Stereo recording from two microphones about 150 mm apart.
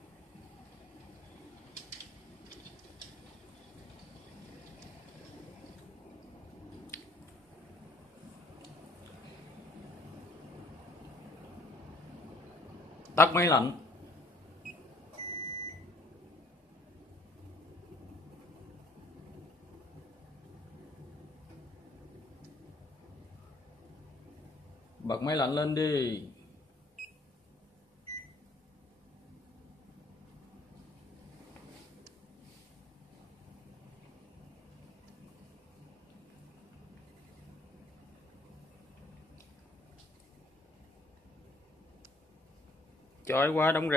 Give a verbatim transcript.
Tắt máy lạnh. Bật máy lạnh lên đi. Chọi qua đóng rễ.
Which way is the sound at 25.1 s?
25° left (ahead or behind).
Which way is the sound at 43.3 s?
15° left (ahead or behind).